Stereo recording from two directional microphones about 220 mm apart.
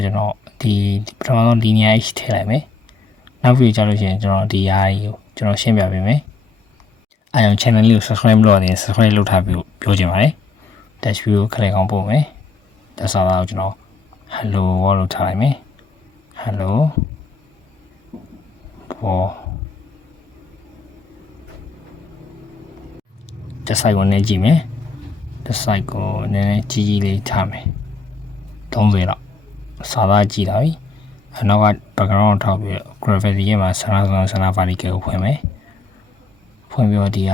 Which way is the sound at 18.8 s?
15° left (ahead or behind).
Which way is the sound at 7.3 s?
30° left (ahead or behind).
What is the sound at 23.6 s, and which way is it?
Speech, 30° left (ahead or behind).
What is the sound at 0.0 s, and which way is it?
Speech, 20° left (ahead or behind).